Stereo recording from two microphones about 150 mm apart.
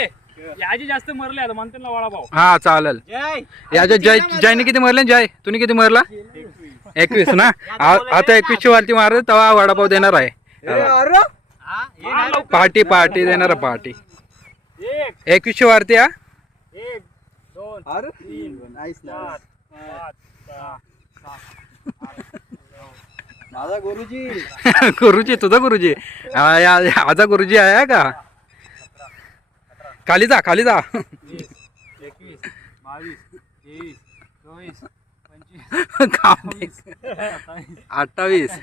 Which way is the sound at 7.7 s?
5° right (ahead or behind).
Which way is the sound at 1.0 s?
50° left (ahead or behind).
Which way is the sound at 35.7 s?
15° left (ahead or behind).